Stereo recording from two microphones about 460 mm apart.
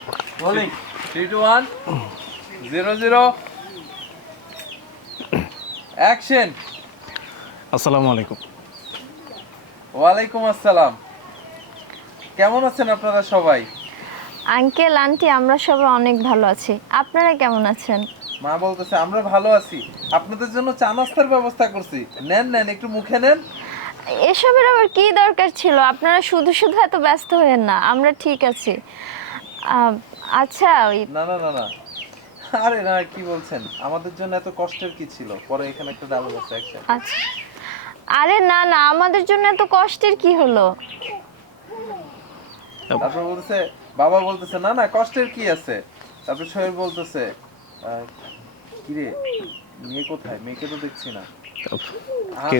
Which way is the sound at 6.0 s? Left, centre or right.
Centre.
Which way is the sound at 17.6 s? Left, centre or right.
Right.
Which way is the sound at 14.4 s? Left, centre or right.
Right.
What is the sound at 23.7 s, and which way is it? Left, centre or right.
Speech, right.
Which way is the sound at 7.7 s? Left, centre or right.
Left.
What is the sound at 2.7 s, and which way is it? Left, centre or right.
Speech, centre.